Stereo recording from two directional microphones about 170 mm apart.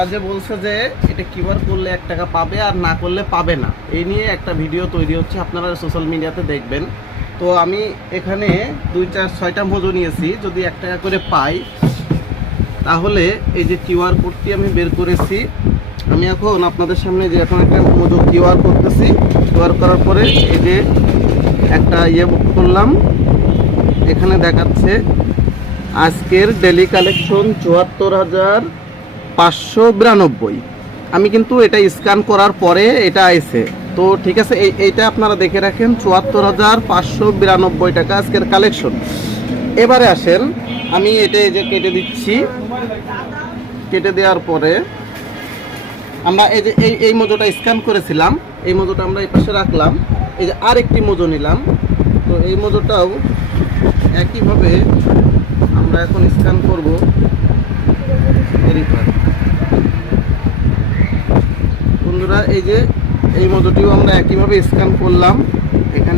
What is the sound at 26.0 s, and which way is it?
Speech, 5° left (ahead or behind).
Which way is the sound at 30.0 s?
Centre (ahead or behind).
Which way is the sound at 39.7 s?
15° left (ahead or behind).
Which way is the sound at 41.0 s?
55° left (ahead or behind).